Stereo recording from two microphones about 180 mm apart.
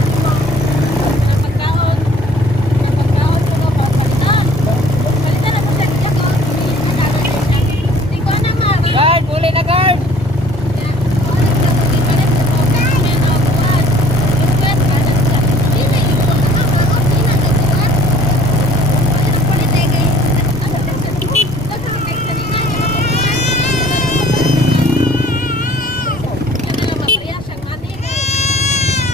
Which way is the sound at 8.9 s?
30° right (ahead or behind).